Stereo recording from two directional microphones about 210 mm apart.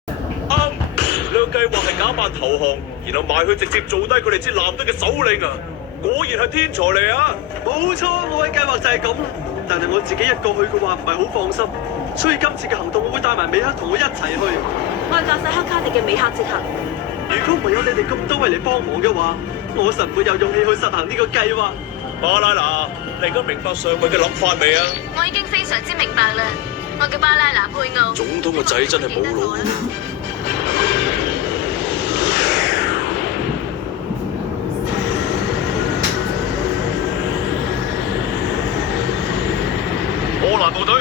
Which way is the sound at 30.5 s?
55° left (ahead or behind).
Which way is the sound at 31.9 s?
55° left (ahead or behind).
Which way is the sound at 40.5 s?
55° left (ahead or behind).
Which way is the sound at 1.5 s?
55° left (ahead or behind).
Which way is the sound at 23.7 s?
55° left (ahead or behind).